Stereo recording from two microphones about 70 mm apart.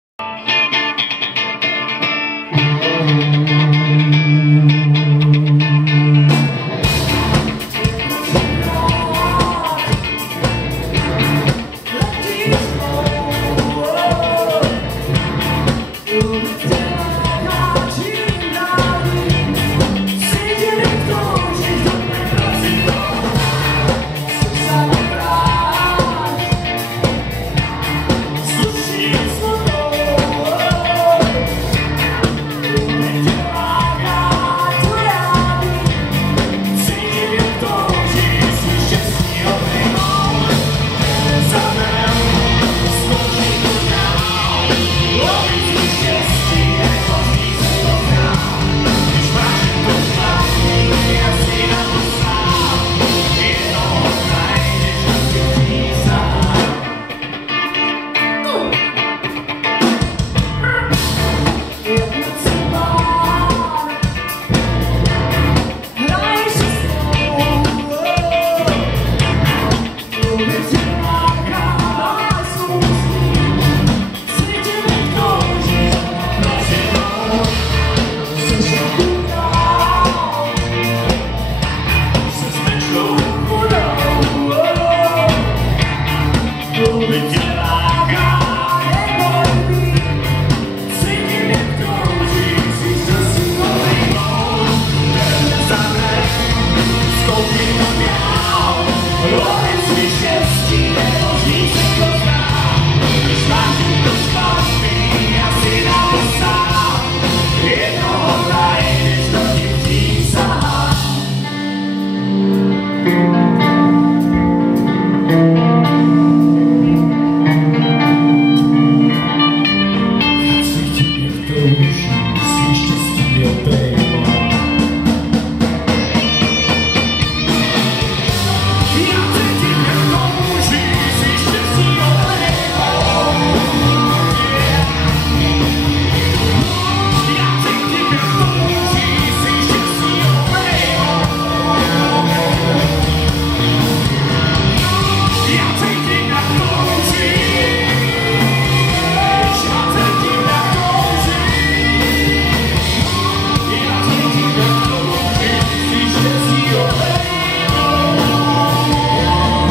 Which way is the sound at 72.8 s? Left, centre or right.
Left.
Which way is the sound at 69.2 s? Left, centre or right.
Centre.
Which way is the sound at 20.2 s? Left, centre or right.
Left.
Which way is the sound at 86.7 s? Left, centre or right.
Centre.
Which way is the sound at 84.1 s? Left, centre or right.
Left.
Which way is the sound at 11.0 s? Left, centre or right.
Left.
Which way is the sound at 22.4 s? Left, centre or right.
Left.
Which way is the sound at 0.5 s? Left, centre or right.
Left.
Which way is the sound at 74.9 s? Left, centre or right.
Left.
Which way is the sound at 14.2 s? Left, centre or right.
Left.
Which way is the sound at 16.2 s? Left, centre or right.
Left.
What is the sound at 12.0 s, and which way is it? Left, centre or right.
Music, left.